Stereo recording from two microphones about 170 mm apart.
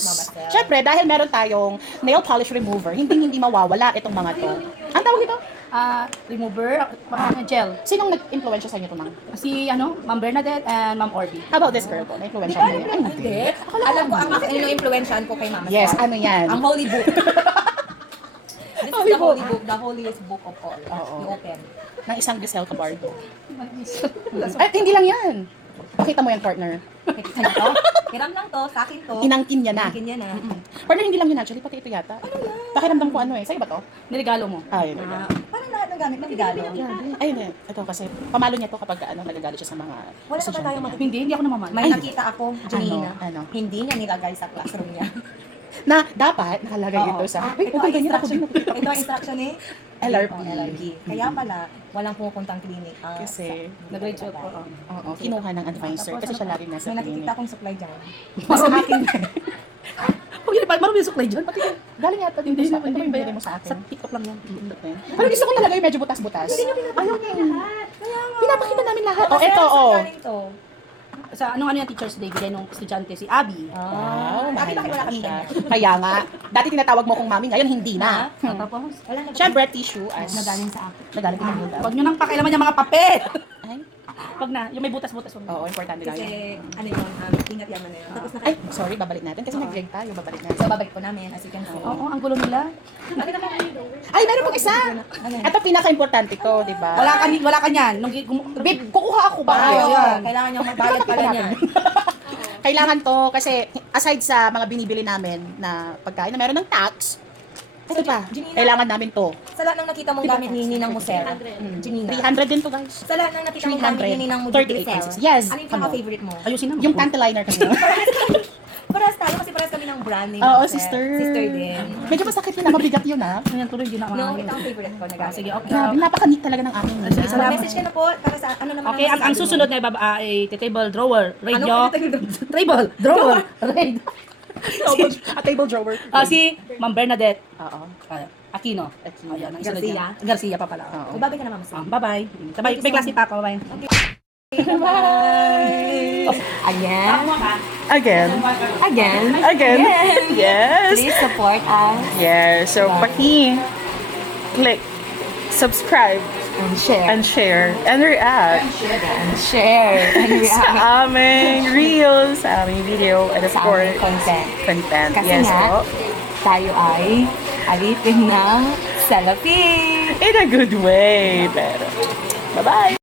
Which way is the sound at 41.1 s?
Centre (ahead or behind).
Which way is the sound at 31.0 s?
30° right (ahead or behind).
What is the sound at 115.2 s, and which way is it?
A woman's voice, 30° right (ahead or behind).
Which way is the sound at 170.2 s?
15° left (ahead or behind).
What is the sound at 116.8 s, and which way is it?
A woman's voice, 25° right (ahead or behind).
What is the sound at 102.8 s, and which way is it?
A woman's voice, 20° right (ahead or behind).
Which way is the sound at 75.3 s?
25° right (ahead or behind).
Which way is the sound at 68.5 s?
25° right (ahead or behind).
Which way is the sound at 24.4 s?
25° right (ahead or behind).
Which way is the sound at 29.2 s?
30° right (ahead or behind).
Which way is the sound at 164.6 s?
10° left (ahead or behind).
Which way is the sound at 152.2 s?
15° left (ahead or behind).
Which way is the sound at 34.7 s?
20° right (ahead or behind).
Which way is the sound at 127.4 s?
25° left (ahead or behind).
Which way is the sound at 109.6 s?
20° left (ahead or behind).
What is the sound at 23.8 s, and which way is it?
A woman's voice, centre (ahead or behind).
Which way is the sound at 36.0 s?
20° left (ahead or behind).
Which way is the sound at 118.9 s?
30° left (ahead or behind).